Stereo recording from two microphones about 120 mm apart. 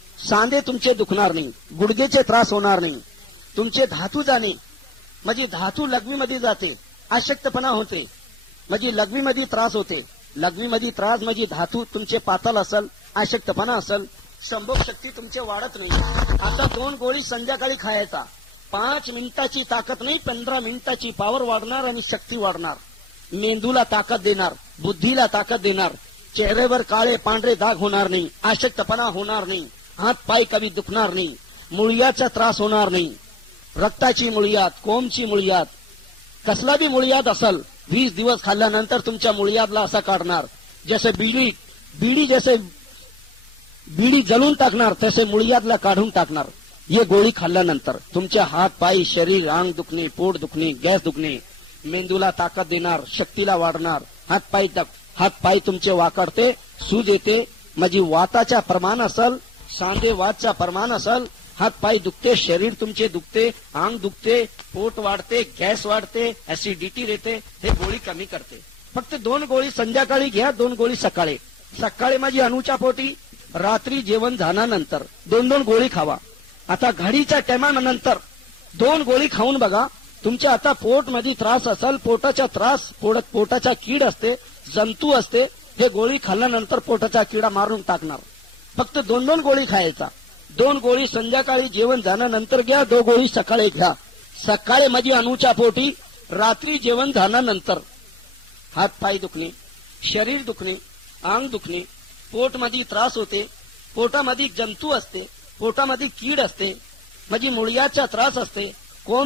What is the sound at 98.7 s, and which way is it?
Speech, 35° left (ahead or behind).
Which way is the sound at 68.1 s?
40° left (ahead or behind).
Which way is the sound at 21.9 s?
30° left (ahead or behind).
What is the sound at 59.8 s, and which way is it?
Speech, 50° left (ahead or behind).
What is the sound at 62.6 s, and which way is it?
A man's voice, 30° left (ahead or behind).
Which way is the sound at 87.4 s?
40° left (ahead or behind).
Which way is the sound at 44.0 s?
45° left (ahead or behind).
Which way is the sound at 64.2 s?
40° left (ahead or behind).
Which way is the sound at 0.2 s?
35° left (ahead or behind).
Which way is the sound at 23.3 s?
45° left (ahead or behind).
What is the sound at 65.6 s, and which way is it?
A man's voice, 40° left (ahead or behind).